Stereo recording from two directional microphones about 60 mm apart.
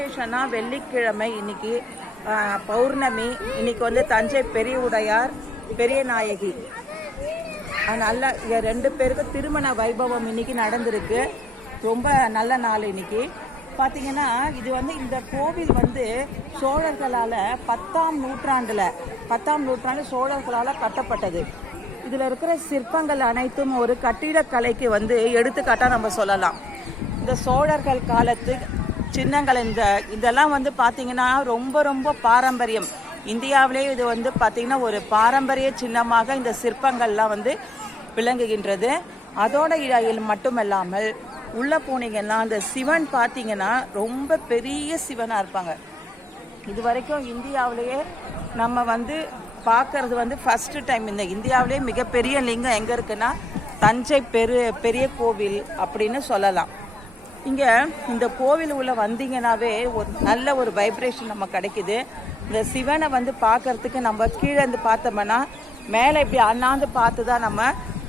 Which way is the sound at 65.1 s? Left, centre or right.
Centre.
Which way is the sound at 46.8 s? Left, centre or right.
Centre.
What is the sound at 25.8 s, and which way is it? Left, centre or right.
A woman's voice, centre.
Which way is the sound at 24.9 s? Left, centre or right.
Centre.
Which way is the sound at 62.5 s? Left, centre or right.
Centre.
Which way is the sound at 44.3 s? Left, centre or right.
Centre.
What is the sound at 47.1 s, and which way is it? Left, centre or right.
A woman's voice, centre.